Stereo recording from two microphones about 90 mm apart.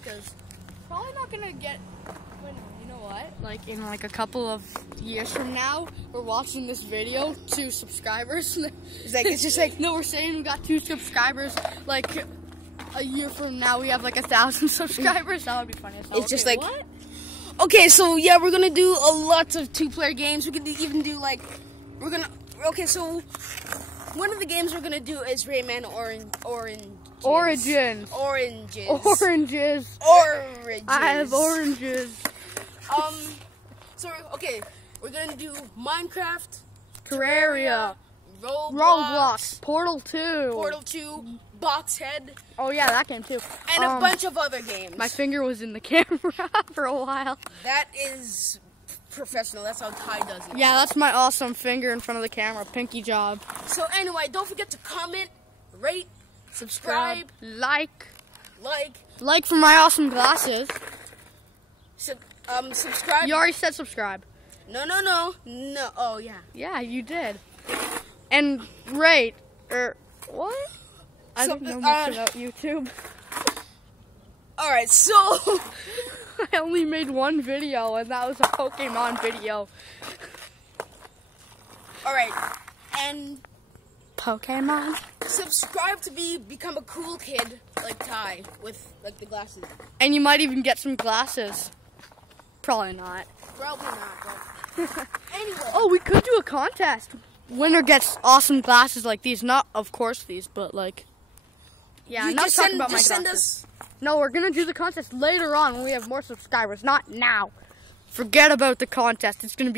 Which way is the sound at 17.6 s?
15° right (ahead or behind).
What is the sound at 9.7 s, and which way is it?
Speech, 85° right.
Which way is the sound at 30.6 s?
15° right (ahead or behind).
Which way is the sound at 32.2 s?
20° right (ahead or behind).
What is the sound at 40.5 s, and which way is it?
Speech, 5° right (ahead or behind).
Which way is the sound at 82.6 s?
5° right (ahead or behind).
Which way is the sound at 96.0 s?
10° right (ahead or behind).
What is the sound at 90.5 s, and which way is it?
Speech, 5° right (ahead or behind).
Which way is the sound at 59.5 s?
30° right (ahead or behind).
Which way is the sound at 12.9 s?
50° right (ahead or behind).